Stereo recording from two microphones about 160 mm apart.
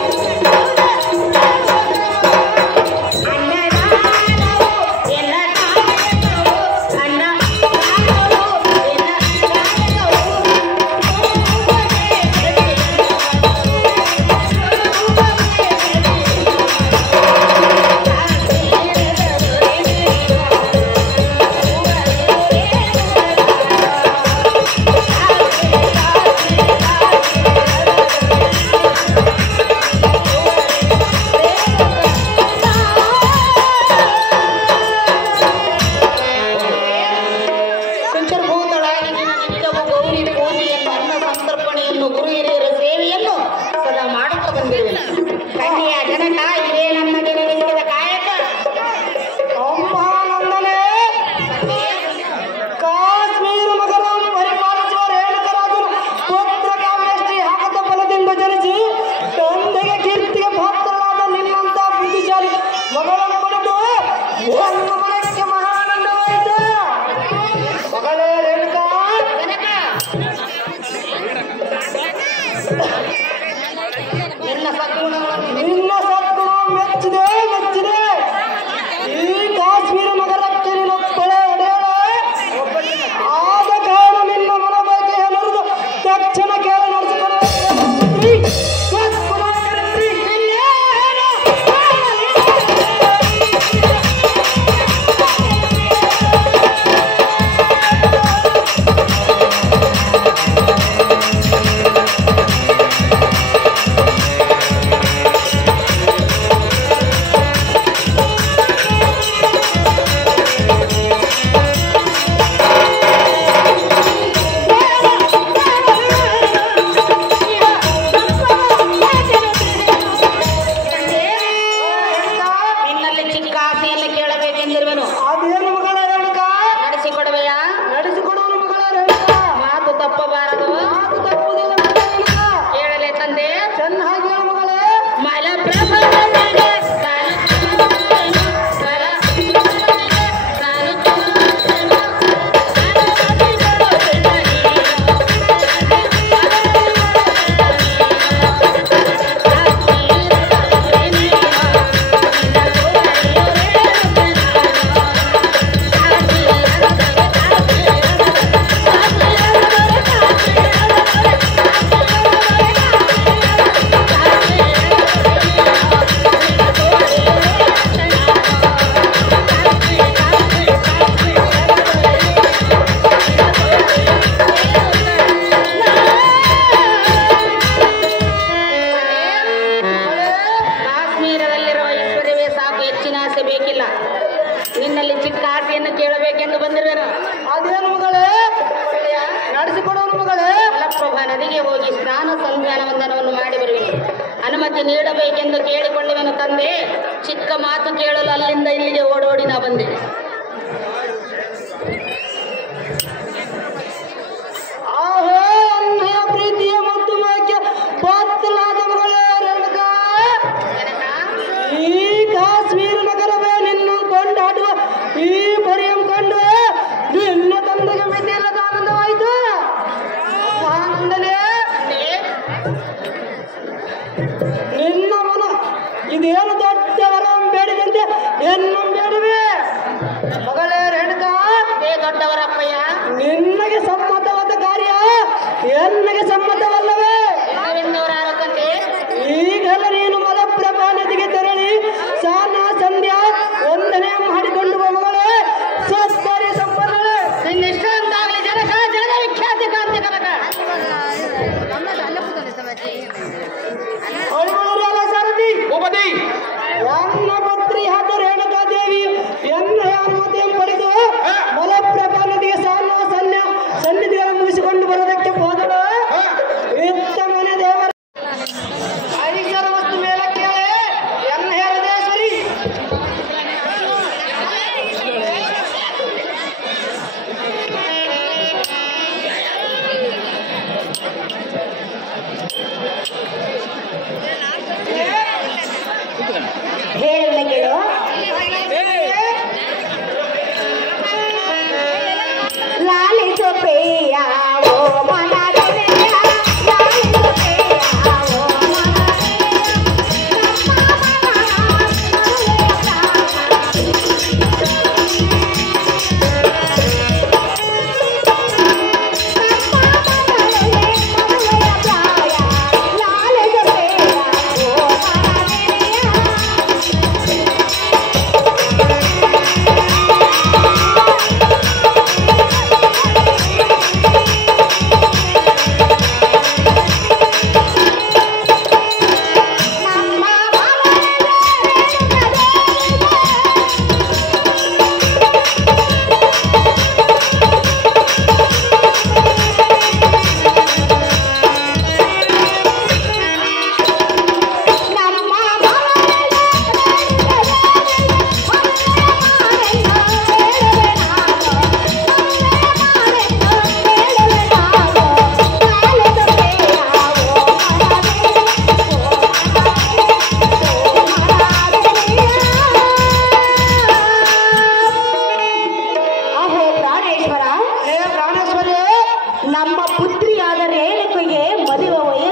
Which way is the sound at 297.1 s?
20° right (ahead or behind).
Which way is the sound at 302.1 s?
20° right (ahead or behind).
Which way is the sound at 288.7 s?
40° right (ahead or behind).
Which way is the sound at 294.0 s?
20° right (ahead or behind).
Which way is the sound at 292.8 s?
20° right (ahead or behind).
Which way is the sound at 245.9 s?
40° right (ahead or behind).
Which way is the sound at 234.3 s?
40° right (ahead or behind).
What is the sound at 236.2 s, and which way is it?
A man's voice, 40° right (ahead or behind).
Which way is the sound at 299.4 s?
25° right (ahead or behind).